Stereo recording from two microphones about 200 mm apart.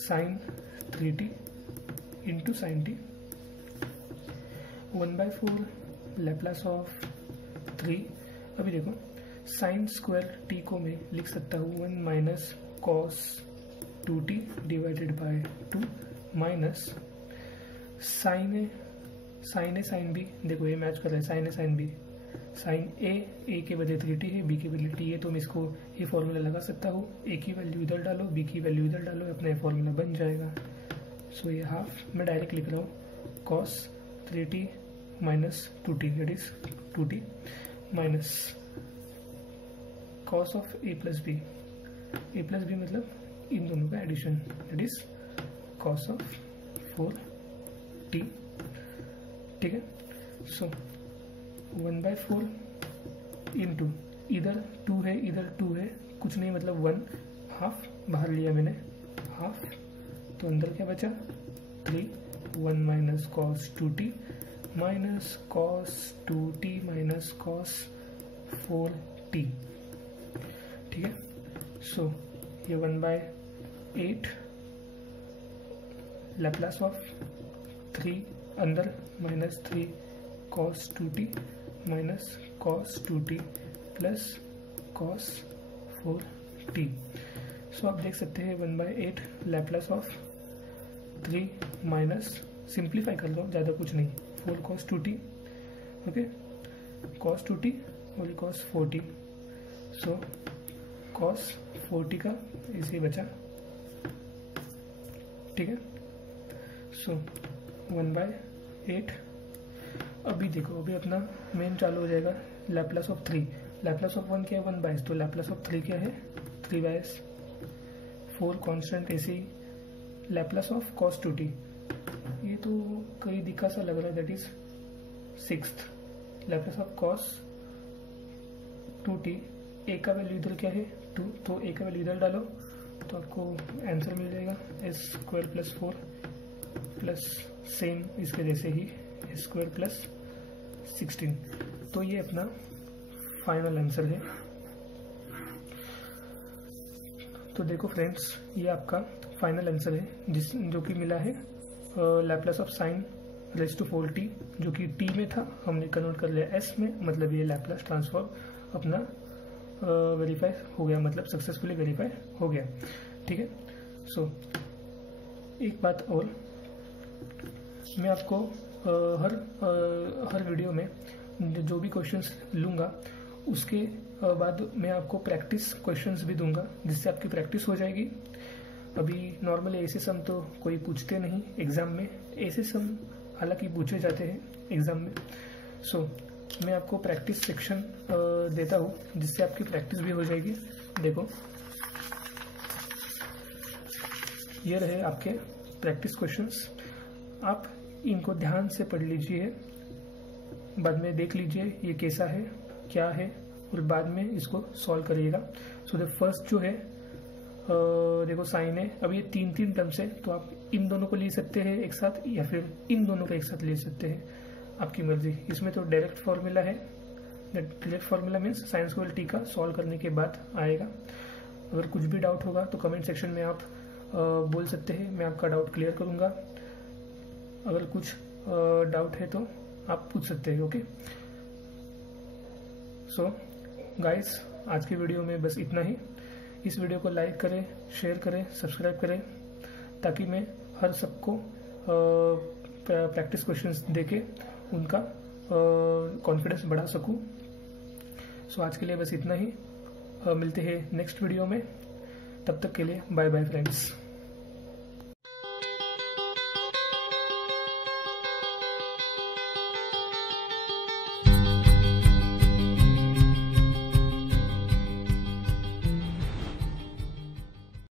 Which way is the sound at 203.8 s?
40° left (ahead or behind).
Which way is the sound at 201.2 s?
40° left (ahead or behind).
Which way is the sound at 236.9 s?
40° left (ahead or behind).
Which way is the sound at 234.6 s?
40° left (ahead or behind).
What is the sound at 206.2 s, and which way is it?
Speech, 40° left (ahead or behind).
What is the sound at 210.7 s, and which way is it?
Speech, 45° left (ahead or behind).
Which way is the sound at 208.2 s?
45° left (ahead or behind).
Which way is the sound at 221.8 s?
40° left (ahead or behind).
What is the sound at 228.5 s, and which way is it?
A man's voice, 40° left (ahead or behind).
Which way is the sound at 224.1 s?
40° left (ahead or behind).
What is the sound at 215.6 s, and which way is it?
Speech, 40° left (ahead or behind).